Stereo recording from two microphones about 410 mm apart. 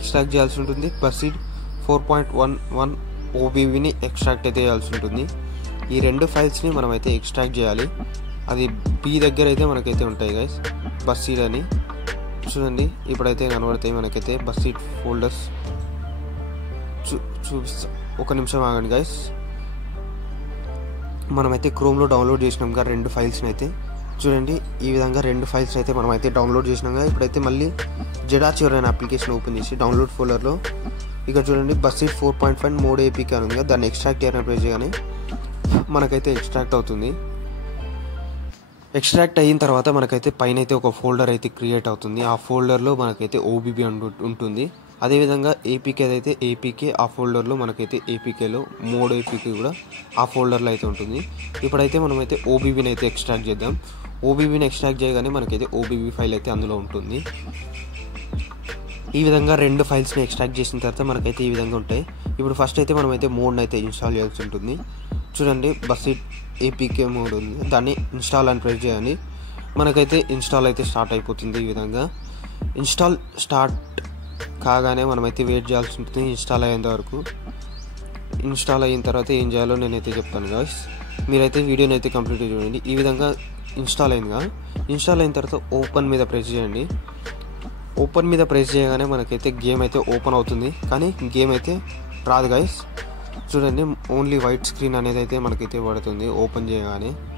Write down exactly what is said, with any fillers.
Extract చేయాల్సి ఉంటుంది. పర్సీడ్ four point one one ఓబీవీని extract అయితే చేయాల్సి ఉంటుంది. ఈ రెండు ఫైల్స్ని మనమైతే ఎక్స్ట్రాక్ట్ చేయాలి. అది బి దగ్గర అయితే మనకైతే ఉంటాయి గైస్, బస్సీడ్ అని చూడండి. ఇప్పుడైతే కనబడతాయి మనకైతే బస్సీడ్ ఫోల్డర్స్. చూ చూపిస్తా ఒక నిమిషం ఆగండి గైస్. మనమైతే క్రోమ్లో డౌన్లోడ్ చేసినాం కదా రెండు ఫైల్స్ని అయితే చూడండి. ఈ విధంగా రెండు ఫైల్స్ అయితే మనమైతే డౌన్లోడ్ చేసినాం కదా. ఇప్పుడైతే మళ్ళీ జెడార్చివర్ అనే అప్లికేషన్ ఓపెన్ చేసి డౌన్లోడ్ ఫోల్డర్లో ఇక్కడ చూడండి బస్సీడ్ four point five mode APK అని ఉంది కదా, దాన్ని ఎక్స్ట్రాక్ట్ చేయాలని ప్రెస్ చేయగానే మనకైతే ఎక్స్ట్రాక్ట్ అవుతుంది. ఎక్స్ట్రాక్ట్ అయిన తర్వాత మనకైతే పైన అయితే ఒక ఫోల్డర్ అయితే క్రియేట్ అవుతుంది. ఆ ఫోల్డర్లో మనకైతే ఓబీబీ ఉంటుంది. అదేవిధంగా ఏపీకే అయితే ఏపీకే ఆ ఫోల్డర్లో మనకైతే ఏపీకేలో మోడ్ ఏపీకే కూడా ఆ ఫోల్డర్లో అయితే ఉంటుంది. ఇప్పుడైతే మనమైతే ఓబీబీని అయితే ఎక్స్ట్రాక్ట్ చేద్దాం. ఓబీబీని ఎక్స్ట్రాక్ట్ చేయగానే మనకైతే ఓబీబీ ఫైల్ అయితే అందులో ఉంటుంది. ఈ విధంగా రెండు ఫైల్స్ని ఎక్స్ట్రాక్ట్ చేసిన తర్వాత మనకైతే ఈ విధంగా ఉంటాయి. ఇప్పుడు ఫస్ట్ అయితే మనమైతే మోడ్ని అయితే ఇన్స్టాల్ చేయాల్సి ఉంటుంది. చూడండి బస్సీడ్ ఏపీకే మోడ్ ఉంది, దాన్ని ఇన్స్టాల్ అని ప్రెస్ చేయాలి. మనకైతే ఇన్స్టాల్ అయితే స్టార్ట్ అయిపోతుంది. ఈ విధంగా ఇన్స్టాల్ స్టార్ట్ కాగానే మనమైతే వెయిట్ చేయాల్సి ఉంటుంది ఇన్స్టాల్ అయ్యేంత వరకు. ఇన్స్టాల్ అయిన తర్వాత ఏం చేయాలో నేనైతే చెప్తాను గాయ్స్, మీరైతే వీడియోని అయితే కంప్లీట్ చూడండి. ఈ విధంగా ఇన్స్టాల్ అయిందిగా. ఇన్స్టాల్ అయిన తర్వాత ఓపెన్ మీద ప్రెస్ చేయండి. ఓపెన్ మీద ప్రెస్ చేయగానే మనకైతే గేమ్ అయితే ఓపెన్ అవుతుంది, కానీ గేమ్ అయితే రాదు గాయ్స్. చూడండి ఓన్లీ వైట్ స్క్రీన్ అనేది అయితే మనకైతే పడుతుంది ఓపెన్ చేయగానే.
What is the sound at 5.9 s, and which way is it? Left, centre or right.
Speech, right.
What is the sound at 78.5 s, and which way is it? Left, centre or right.
A man's voice, right.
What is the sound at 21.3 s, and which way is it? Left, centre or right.
Speech, right.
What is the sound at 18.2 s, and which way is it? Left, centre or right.
Speech, right.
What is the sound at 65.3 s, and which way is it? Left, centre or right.
Speech, right.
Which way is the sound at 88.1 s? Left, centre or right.
Right.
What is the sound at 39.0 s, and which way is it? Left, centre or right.
Speech, right.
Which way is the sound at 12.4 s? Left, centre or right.
Right.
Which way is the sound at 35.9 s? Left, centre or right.
Right.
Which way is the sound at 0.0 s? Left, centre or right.
Right.